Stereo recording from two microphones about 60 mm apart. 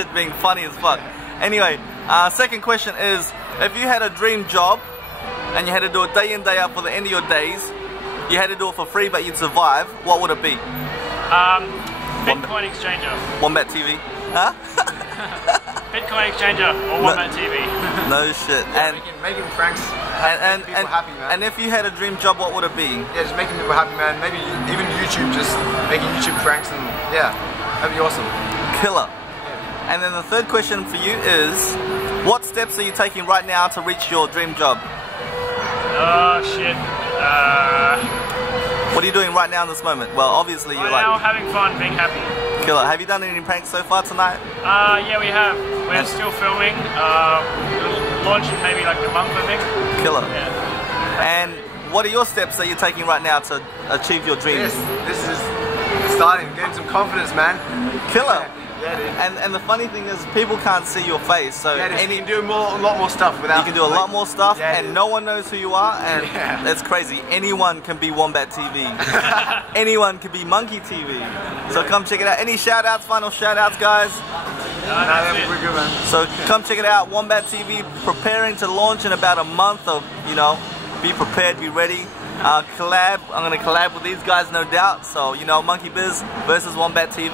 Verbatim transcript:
being funny as fuck. Anyway, uh, second question is, if you had a dream job and you had to do it day in, day out for the end of your days, you had to do it for free but you'd survive, what would it be? Um, Bitcoin exchanger. Wombat T V? Huh? Bitcoin exchanger or Wombat no, T V. No shit. Yeah, and making, making pranks and, and, people and, happy, man. And if you had a dream job, what would it be? Yeah, just making people happy, man. Maybe even YouTube, just making YouTube pranks, and yeah, that'd be awesome. Killer. Yeah. And then the third question for you is, what steps are you taking right now to reach your dream job? Oh shit. Uh, what are you doing right now in this moment? Well, obviously you're like... Right now, having fun, being happy. Killer. Have you done any pranks so far tonight? Uh, yeah, we have. We're and still filming. Uh, we'll launch in maybe like a month, I think. Killer. Yeah. And what are your steps that you're taking right now to achieve your dreams? Yes, this is starting, getting some confidence, man. Killer. Yeah, dude. And and the funny thing is, people can't see your face, so yeah, any, you can do more, a lot more stuff without. You can do a like, lot more stuff, yeah, and dude. No one knows who you are, and yeah. That's crazy. Anyone can be Wombat T V. Anyone can be Monkey T V. So come check it out. Any shout outs? Final shout outs, guys. No, no, we're good, man. So come check it out. Wombat T V preparing to launch in about a month. Of you know, be prepared, be ready. Uh, collab. I'm gonna collab with these guys, no doubt. So you know, Monkey Biz versus Wombat T V.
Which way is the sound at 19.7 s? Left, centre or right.
Centre.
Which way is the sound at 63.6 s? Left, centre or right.
Left.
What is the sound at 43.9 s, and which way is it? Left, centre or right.
Speech, left.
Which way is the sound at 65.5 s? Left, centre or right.
Left.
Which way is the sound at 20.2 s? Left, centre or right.
Left.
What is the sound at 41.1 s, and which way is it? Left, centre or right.
A man's voice, centre.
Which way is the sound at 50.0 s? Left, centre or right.
Left.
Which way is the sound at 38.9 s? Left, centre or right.
Left.